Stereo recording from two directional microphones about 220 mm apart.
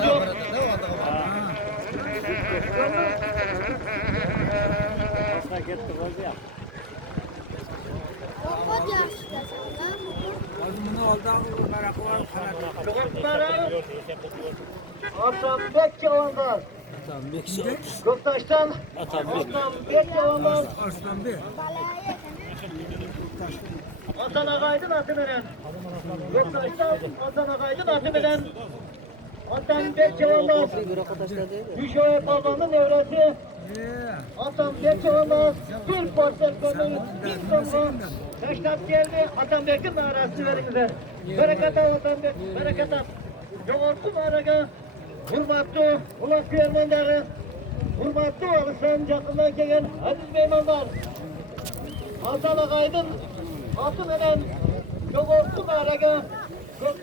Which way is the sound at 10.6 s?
45° left (ahead or behind).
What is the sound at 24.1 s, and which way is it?
Speech, 55° right (ahead or behind).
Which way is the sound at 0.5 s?
50° left (ahead or behind).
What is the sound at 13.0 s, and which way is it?
Speech, 55° right (ahead or behind).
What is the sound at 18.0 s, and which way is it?
Speech, 15° right (ahead or behind).